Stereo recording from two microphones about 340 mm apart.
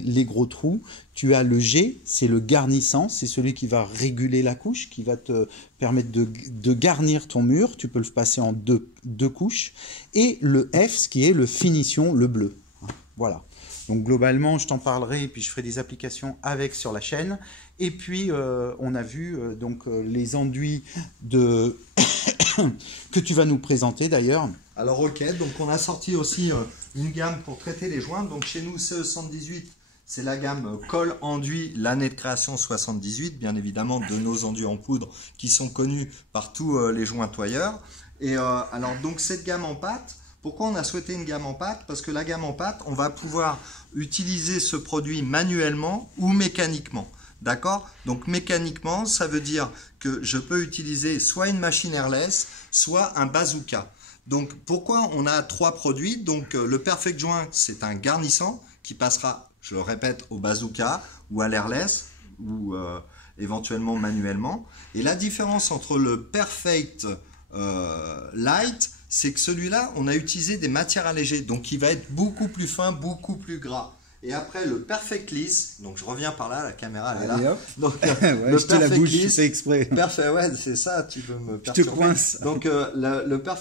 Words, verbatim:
les gros trous. Tu as le G, c'est le garnissant, c'est celui qui va réguler la couche, qui va te permettre de, de garnir ton mur. Tu peux le passer en deux, deux couches. Et le F, ce qui est le finition, le bleu. Voilà. Donc globalement, je t'en parlerai et puis je ferai des applications avec sur la chaîne. Et puis, euh, on a vu euh, donc euh, les enduits de que tu vas nous présenter d'ailleurs. Alors ok, donc on a sorti aussi euh, une gamme pour traiter les joints. Donc chez nous, C E soixante-dix-huit, c'est la gamme colle enduit, l'année de création soixante-dix-huit, bien évidemment de nos enduits en poudre qui sont connus par tous euh, les jointoyeurs. Et euh, alors donc cette gamme en pâte, pourquoi on a souhaité une gamme en pâte? Parce que la gamme en pâte, on va pouvoir utiliser ce produit manuellement ou mécaniquement. D'accord? Donc mécaniquement, ça veut dire que je peux utiliser soit une machine airless, soit un bazooka. Donc pourquoi on a trois produits? Donc le Perfect Joint, c'est un garnissant qui passera, je le répète, au bazooka ou à l'airless ou euh, éventuellement manuellement. Et la différence entre le Perfect euh, Light, c'est que celui-là, on a utilisé des matières allégées, donc il va être beaucoup plus fin, beaucoup plus gras. Et après, le Perfect Lisse, donc je reviens par là, la caméra elle est là. Donc, ouais, le je te la bouche, c'est exprès. Perfect, ouais, c'est ça, tu peux me perturber. Je te coince. Donc, euh, le, le Perfect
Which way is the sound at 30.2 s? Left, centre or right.
Centre.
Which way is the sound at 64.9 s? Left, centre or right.
Left.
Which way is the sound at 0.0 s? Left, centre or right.
Centre.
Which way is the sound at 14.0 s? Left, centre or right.
Left.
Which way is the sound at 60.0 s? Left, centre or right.
Centre.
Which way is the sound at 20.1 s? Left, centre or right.
Left.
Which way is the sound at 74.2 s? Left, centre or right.
Centre.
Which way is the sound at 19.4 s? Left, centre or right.
Left.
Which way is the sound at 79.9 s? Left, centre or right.
Centre.